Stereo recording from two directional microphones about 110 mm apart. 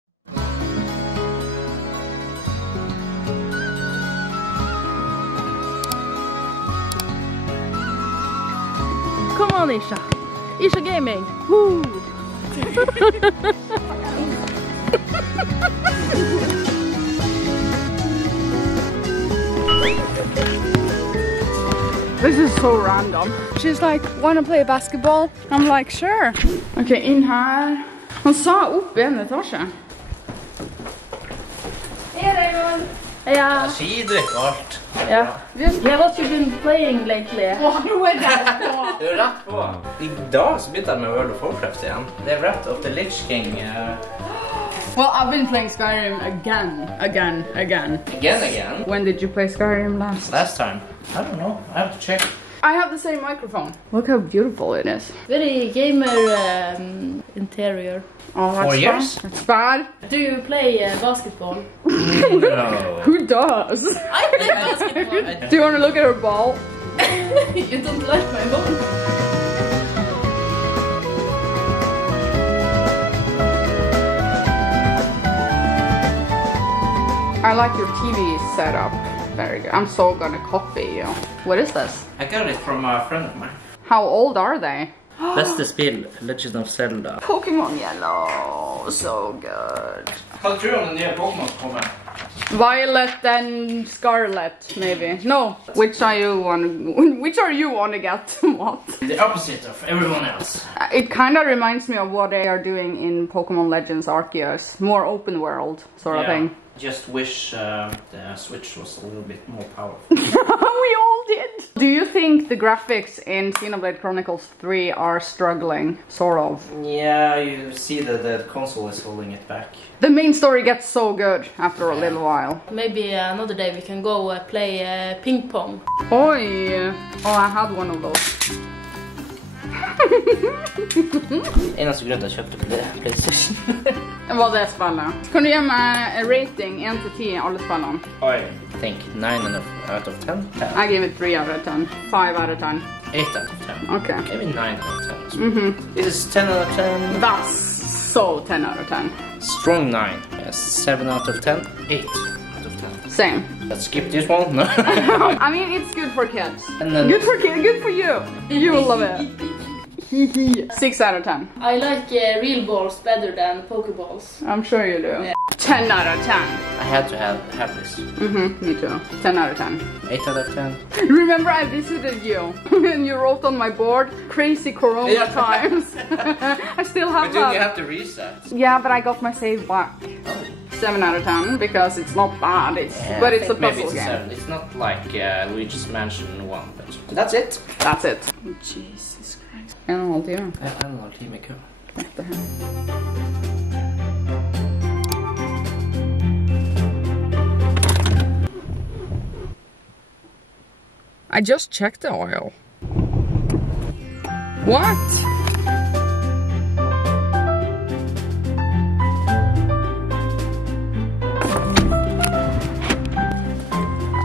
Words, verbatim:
Come on, Isha. Isha Gaming. Woo! This is so random. She's like, wanna play basketball? I'm like, sure. Okay, in här. Hon sa upp i en etage. Hej Raymond! Ja. Skidor och allt. Ja. Yeah, what you been playing lately? Åh, nu är det Du är rätt på. Idag så bytte jag med World of Warcraft igen. Det är Wrath of the Lich King. Uh... Well, I've been playing Skyrim again, again, again. Again, again? When did you play Skyrim last? Last time? I don't know. I have to check. I have the same microphone. Look how beautiful it is. Very gamer um, interior. Oh, that's Four years? Bad. That's bad. Do you play uh, basketball? No. Who does? I play basketball. Do you want to look at her ball? You don't like my ball. I like your T V setup. Very good. I'm so gonna copy you. What is this? I got it from a friend of mine. How old are they? Bästa spel, Legend of Zelda. Pokemon Yellow, so good. Vad tror du om den nya Pokemon kommer? Violet and Scarlet, maybe. No, which are you on? Which are you on to get? What? The opposite of everyone else. It kind of reminds me of what they are doing in Pokemon Legends Arceus. More open world sort yeah. of thing. Just wish uh, the Switch was a little bit more powerful. We all did! Do you think the graphics in Xenoblade Chronicles three are struggling? Sort of. Yeah, you see that the console is holding it back. The main story gets so good after yeah. a little while. Maybe uh, another day we can go uh, play uh, ping pong. Oi! Oh, I had one of those. Enaste grund jag köpte på det PlayStation. Vad det spelar. Kan du ge mig en rating one to ten alla spelen? I think nine out of ten. I give it three out of ten. five out of ten. eight out of ten. Okay. Maybe nine out of ten. Mm-hmm. This is ten out of ten. That's so ten out of ten. Strong nine. Uh, seven out of ten. eight out of ten. Same. Let's skip this one. No. I mean, it's good for kids. And then good for kids. Good for you. You will love it. six out of ten. I like uh, real balls better than Pokeballs. I'm sure you do. Yeah. ten out of ten. I had to have, have this. Mm-hmm, me too. ten out of ten. eight out of ten. Remember I visited you and you wrote on my board crazy Corona yeah. times. I still have but that. You have to reset. Yeah, but I got my save back. Oh. seven out of ten because it's not bad, it's, yeah, but it's a puzzle it's game. A it's not like uh, Luigi's Mansion one, but that's it. That's it. Oh, Jesus Christ. En och en halv timme. Ja, en och en halv timme kul. What the hell? I just checked the oil. What?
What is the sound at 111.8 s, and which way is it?
A woman's voice, 20° left (ahead or behind).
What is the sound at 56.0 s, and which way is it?
Speech, centre (ahead or behind).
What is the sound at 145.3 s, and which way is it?
A woman's voice, 20° left (ahead or behind).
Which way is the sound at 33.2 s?
15° right (ahead or behind).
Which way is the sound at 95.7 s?
15° left (ahead or behind).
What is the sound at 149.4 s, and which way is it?
A woman's voice, centre (ahead or behind).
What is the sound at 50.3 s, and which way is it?
Speech, 15° left (ahead or behind).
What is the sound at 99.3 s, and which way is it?
A woman's voice, 15° left (ahead or behind).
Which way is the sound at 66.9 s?
15° right (ahead or behind).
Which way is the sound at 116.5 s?
15° right (ahead or behind).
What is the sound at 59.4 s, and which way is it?
Speech, 15° right (ahead or behind).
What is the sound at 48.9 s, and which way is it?
Speech, centre (ahead or behind).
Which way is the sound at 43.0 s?
15° left (ahead or behind).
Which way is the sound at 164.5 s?
15° left (ahead or behind).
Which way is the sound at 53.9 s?
20° right (ahead or behind).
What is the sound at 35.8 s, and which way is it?
A woman's voice, 15° right (ahead or behind).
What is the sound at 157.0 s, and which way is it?
A woman's voice, 15° left (ahead or behind).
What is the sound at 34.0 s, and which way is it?
A woman's voice, centre (ahead or behind).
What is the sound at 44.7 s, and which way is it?
A woman's voice, 15° left (ahead or behind).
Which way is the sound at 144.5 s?
Centre (ahead or behind).